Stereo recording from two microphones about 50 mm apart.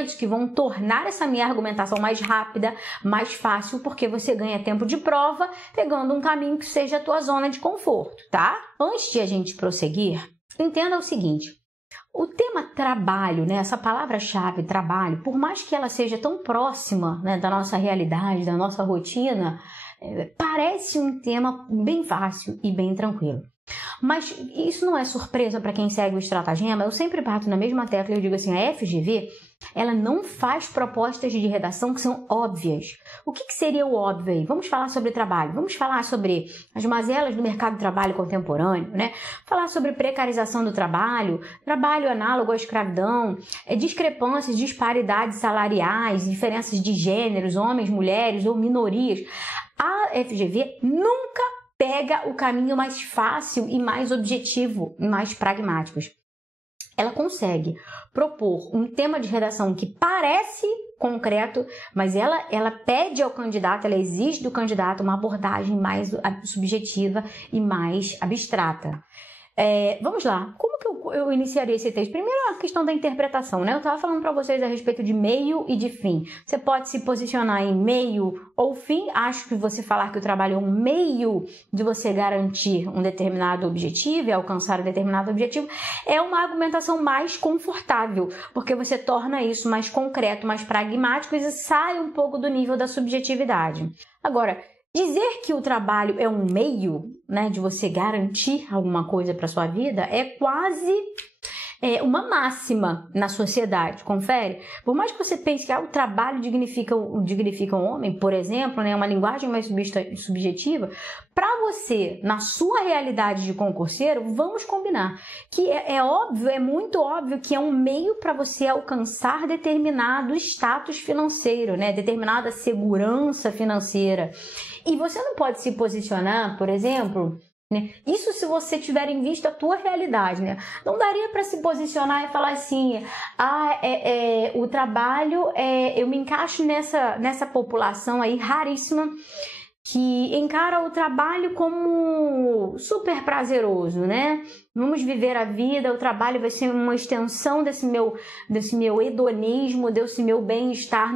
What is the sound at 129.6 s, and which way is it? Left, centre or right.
A woman's voice, right.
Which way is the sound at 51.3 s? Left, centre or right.
Right.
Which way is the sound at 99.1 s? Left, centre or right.
Right.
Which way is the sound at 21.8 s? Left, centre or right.
Right.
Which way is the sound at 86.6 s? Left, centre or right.
Right.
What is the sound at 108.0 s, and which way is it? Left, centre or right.
A woman's voice, right.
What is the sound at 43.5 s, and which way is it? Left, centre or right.
Speech, right.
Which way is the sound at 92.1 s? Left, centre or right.
Right.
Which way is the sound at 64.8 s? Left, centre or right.
Right.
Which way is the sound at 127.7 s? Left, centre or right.
Right.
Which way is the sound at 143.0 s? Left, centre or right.
Right.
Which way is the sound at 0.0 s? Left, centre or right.
Right.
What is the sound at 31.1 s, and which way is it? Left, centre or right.
A woman's voice, right.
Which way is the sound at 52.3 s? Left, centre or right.
Right.